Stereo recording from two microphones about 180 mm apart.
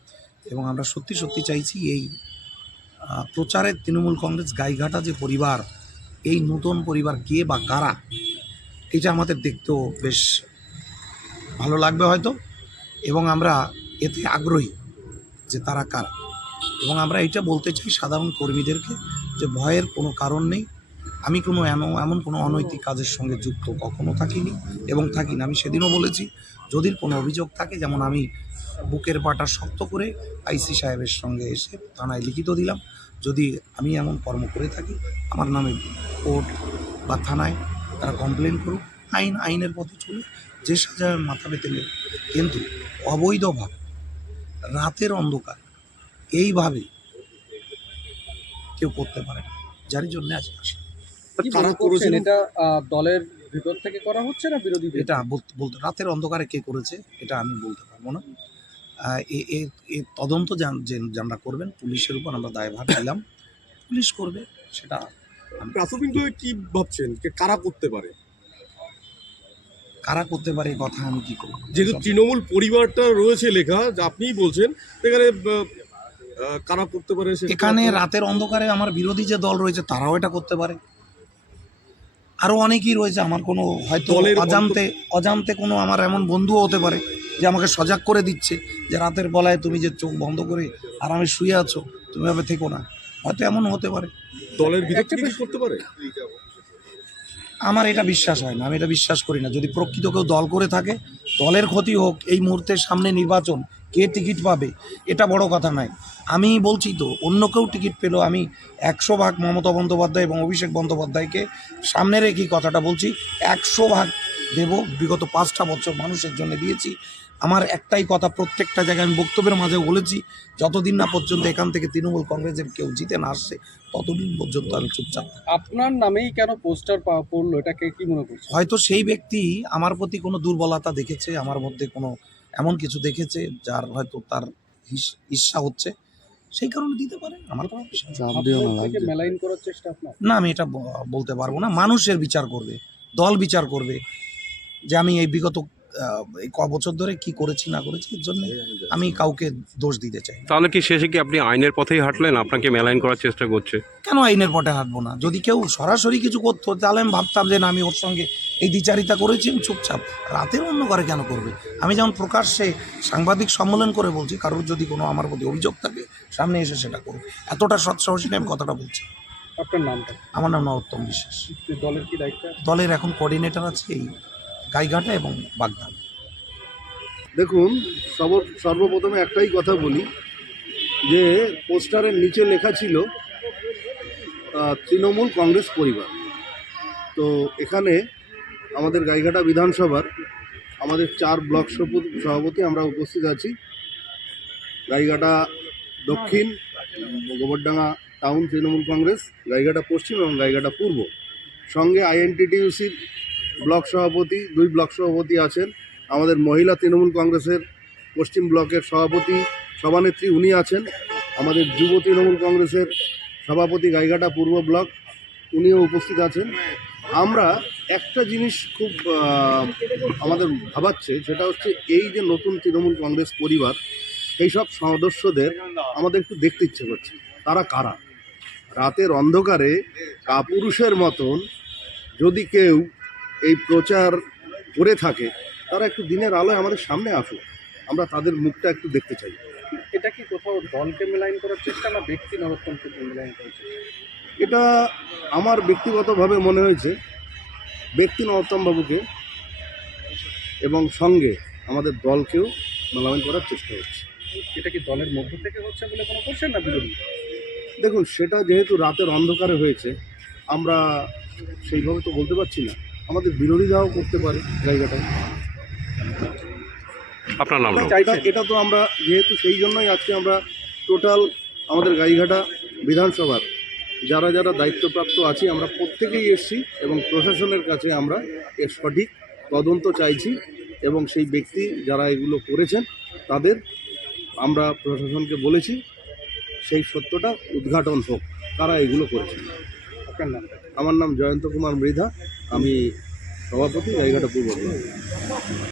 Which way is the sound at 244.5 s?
45° left (ahead or behind).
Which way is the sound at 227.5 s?
45° left (ahead or behind).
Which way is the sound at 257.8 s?
45° left (ahead or behind).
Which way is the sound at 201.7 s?
50° left (ahead or behind).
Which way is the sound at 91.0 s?
10° left (ahead or behind).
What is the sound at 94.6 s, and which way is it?
Speech, 45° left (ahead or behind).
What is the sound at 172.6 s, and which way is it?
Speech, 15° left (ahead or behind).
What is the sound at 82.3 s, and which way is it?
A man's voice, 10° left (ahead or behind).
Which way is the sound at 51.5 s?
45° left (ahead or behind).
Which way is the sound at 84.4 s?
15° left (ahead or behind).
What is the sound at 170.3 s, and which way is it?
Speech, 10° left (ahead or behind).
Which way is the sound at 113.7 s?
15° left (ahead or behind).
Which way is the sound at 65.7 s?
45° left (ahead or behind).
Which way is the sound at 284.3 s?
45° left (ahead or behind).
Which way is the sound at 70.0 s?
10° left (ahead or behind).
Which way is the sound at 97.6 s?
10° left (ahead or behind).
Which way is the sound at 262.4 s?
40° left (ahead or behind).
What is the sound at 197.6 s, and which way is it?
Speech, 50° left (ahead or behind).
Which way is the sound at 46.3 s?
10° left (ahead or behind).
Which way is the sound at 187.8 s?
40° left (ahead or behind).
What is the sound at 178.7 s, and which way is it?
Speech, 45° left (ahead or behind).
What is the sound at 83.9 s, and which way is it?
A man's voice, 15° left (ahead or behind).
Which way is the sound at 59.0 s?
10° left (ahead or behind).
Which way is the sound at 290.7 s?
45° left (ahead or behind).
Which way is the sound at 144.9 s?
10° left (ahead or behind).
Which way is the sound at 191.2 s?
50° left (ahead or behind).